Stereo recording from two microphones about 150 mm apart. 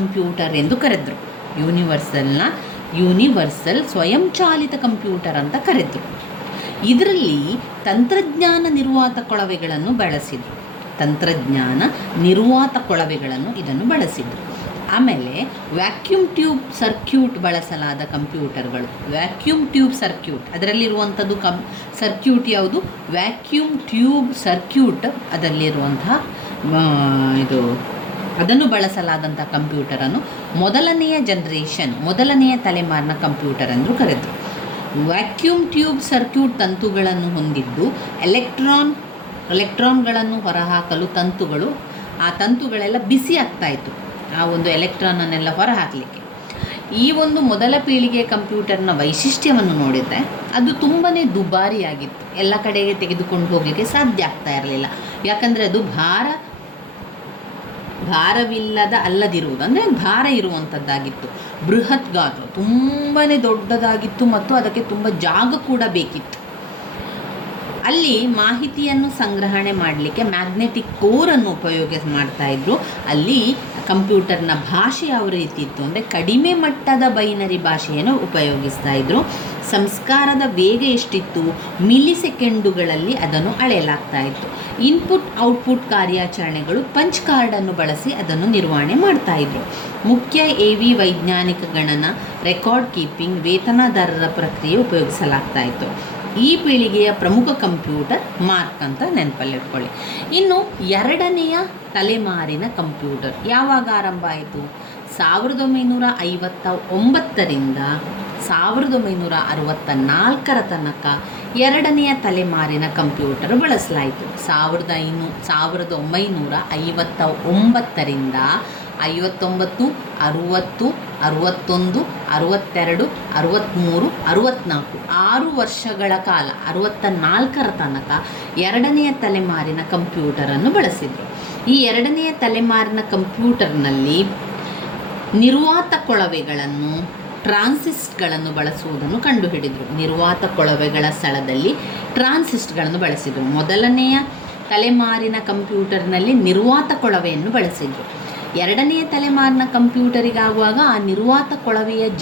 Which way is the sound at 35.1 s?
60° left (ahead or behind).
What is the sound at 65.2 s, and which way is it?
A woman's voice, 60° left (ahead or behind).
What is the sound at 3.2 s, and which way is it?
A woman's voice, 65° left (ahead or behind).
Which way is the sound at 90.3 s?
60° left (ahead or behind).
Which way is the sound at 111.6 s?
65° left (ahead or behind).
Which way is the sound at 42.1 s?
65° left (ahead or behind).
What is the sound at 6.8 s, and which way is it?
A woman's voice, 60° left (ahead or behind).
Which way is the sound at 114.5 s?
75° left (ahead or behind).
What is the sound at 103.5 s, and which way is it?
A woman's voice, 75° left (ahead or behind).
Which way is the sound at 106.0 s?
70° left (ahead or behind).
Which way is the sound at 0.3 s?
60° left (ahead or behind).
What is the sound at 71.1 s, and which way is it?
A woman's voice, 55° left (ahead or behind).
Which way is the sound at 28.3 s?
55° left (ahead or behind).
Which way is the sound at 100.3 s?
90° left.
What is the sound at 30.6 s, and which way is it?
A woman's voice, 60° left (ahead or behind).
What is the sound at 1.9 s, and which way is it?
Speech, 85° left.